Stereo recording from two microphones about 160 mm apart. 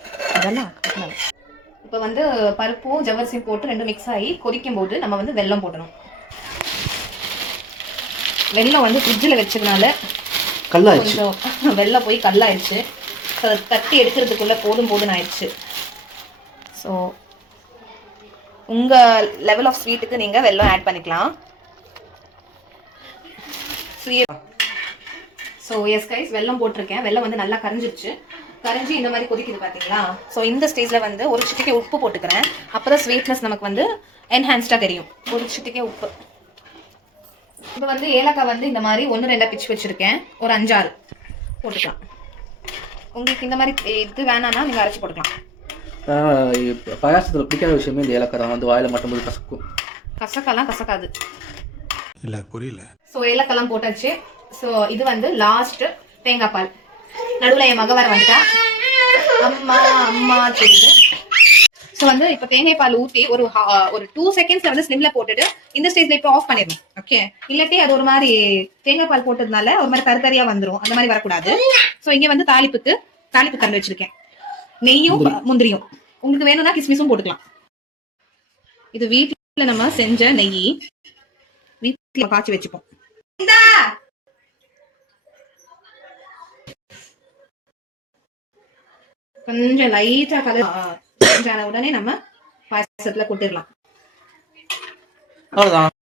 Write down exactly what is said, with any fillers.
அதெல்லாம் இப்போ வந்து பருப்பும் ஜவ்வரிசியும் போட்டு ரெண்டும் மிக்ஸ் ஆகி கொதிக்கும் போது நம்ம வந்து வெல்லம் போடணும். வெல்லம் வந்து ஃப்ரிட்ஜில் வச்சதுனால கொஞ்சம் வெல்லம் போய் கல்லாயிடுச்சு. ஸோ அதை தட்டி எடுக்கிறதுக்குள்ளே போதும் போதுன்னு ஆயிடுச்சு. ஸோ உங்கள் லெவல் ஆஃப் ஸ்வீட்டுக்கு நீங்கள் வெல்லம் ஆட் பண்ணிக்கலாம். ஸோ எஸ் கைஸ், வெல்லம் போட்டிருக்கேன். வெல்லம் வந்து நல்லா கரைஞ்சிருச்சு. கரைஞ்சி இந்த மாதிரி கொதிக்குது பார்த்தீங்களா? ஸோ இந்த ஸ்டேஜில் வந்து ஒரு சிட்டிக்கை உப்பு போட்டுக்கிறேன். அப்போ தான் ஸ்வீட்னஸ் நமக்கு வந்து என்ஹான்ஸ்டாக தெரியும். ஒரு சிட்டிக்கை உப்பு. இப்போ வந்து ஏலக்காய் வந்து இந்த மாதிரி ஒன்று ரெண்டாக பிச்சு வச்சுருக்கேன். ஒரு அஞ்சாறு போட்டுக்கலாம். உங்களுக்கு இந்த மாதிரி இது வேணான்னா நீங்கள் அரைச்சி போட்டுக்கலாம். பாயாசத்தில் பிடிக்காத விஷயமே இந்த ஏலக்காய் தான். வந்து வாயில் மட்டும் போது கசக்கும். கசக்கெல்லாம் கசக்காது. இல்லை புரியல. ஸோ ஏலக்காய்லாம் போட்டாச்சு. ஸோ இது வந்து லாஸ்ட்டு தேங்காய் பால். நடுவில் என் மக வர வந்துட்டா அம்மா அம்மா சொல்லிட்டு. ஸோ வந்து இப்போ தேங்காய் பால் ஊற்றி ஒரு ஒரு டூ செகண்ட்ஸ்ல வந்து ஸ்லிம்ல போட்டுட்டு இந்த ஸ்டேஜ்ல இப்போ ஆஃப் பண்ணிடணும். ஓகே, இல்லாட்டி அது ஒரு மாதிரி தேங்காய் பால் போட்டதுனால ஒரு மாதிரி தருத்தரியா வந்துடும். அந்த மாதிரி வரக்கூடாது. ஸோ இங்க வந்து தாளிப்புக்கு தாளிப்பு கறந்து வச்சிருக்கேன். நெய்யும் முந்திரியும். உங்களுக்கு வேணும்னா கிஸ்மிஸும் போட்டுக்கலாம். இது வீட்டுல நம்ம செஞ்ச நெய். வீட்டுல காய்ச்சி வச்சுப்போம். கொஞ்சம் லைட்டா கலர் உடனே நம்ம பாயசத்துல கொட்டிடலாம். அவ்வளவுதான்.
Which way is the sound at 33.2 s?
10° left (ahead or behind).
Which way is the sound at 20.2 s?
Centre (ahead or behind).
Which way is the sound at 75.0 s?
50° left (ahead or behind).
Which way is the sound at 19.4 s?
15° right (ahead or behind).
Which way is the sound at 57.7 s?
10° left (ahead or behind).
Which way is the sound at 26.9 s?
10° left (ahead or behind).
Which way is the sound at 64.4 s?
15° left (ahead or behind).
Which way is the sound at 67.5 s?
55° left (ahead or behind).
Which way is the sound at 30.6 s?
5° right (ahead or behind).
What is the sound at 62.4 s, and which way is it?
A woman's voice, 40° left (ahead or behind).